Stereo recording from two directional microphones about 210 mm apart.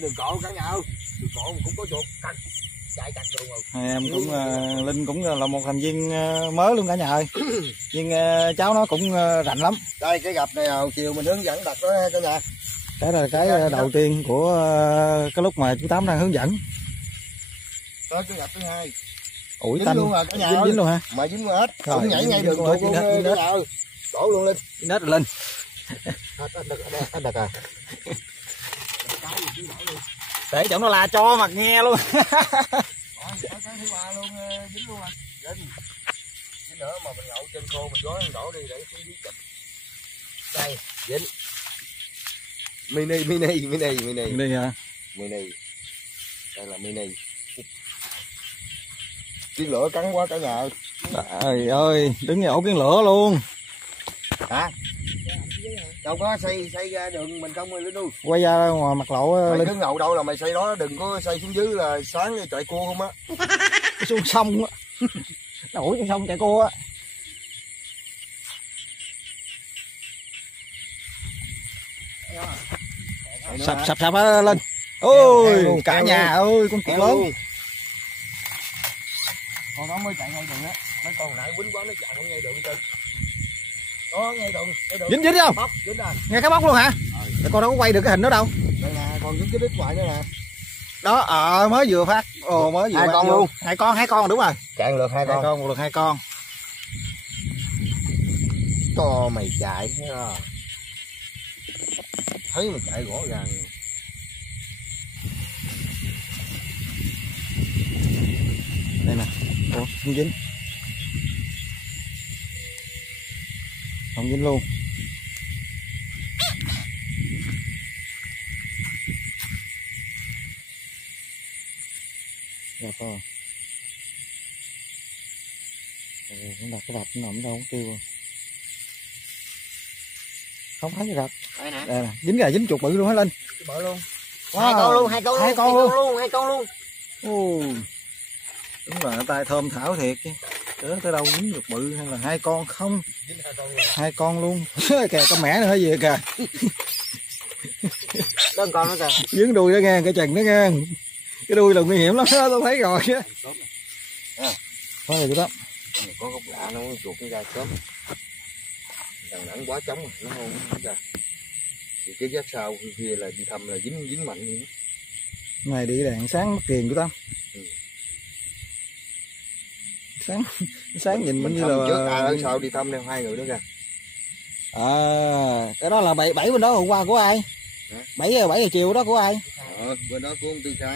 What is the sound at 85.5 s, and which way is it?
Speech, 5° left (ahead or behind).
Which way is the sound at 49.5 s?
5° right (ahead or behind).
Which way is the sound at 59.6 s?
10° right (ahead or behind).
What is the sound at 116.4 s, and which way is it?
Dog, 5° left (ahead or behind).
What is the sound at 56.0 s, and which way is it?
Speech, 15° right (ahead or behind).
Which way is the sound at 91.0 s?
Centre (ahead or behind).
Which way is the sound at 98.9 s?
15° right (ahead or behind).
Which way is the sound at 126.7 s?
35° left (ahead or behind).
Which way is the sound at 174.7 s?
30° left (ahead or behind).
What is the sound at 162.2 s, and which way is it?
Speech, 10° right (ahead or behind).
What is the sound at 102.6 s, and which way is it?
Speech, 5° right (ahead or behind).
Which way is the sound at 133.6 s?
5° right (ahead or behind).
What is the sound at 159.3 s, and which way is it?
Speech, 15° right (ahead or behind).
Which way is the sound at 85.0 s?
5° right (ahead or behind).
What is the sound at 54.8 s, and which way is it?
Goose, 55° left (ahead or behind).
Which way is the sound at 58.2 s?
10° left (ahead or behind).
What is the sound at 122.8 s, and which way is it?
Speech, 40° left (ahead or behind).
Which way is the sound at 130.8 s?
10° left (ahead or behind).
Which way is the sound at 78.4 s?
10° right (ahead or behind).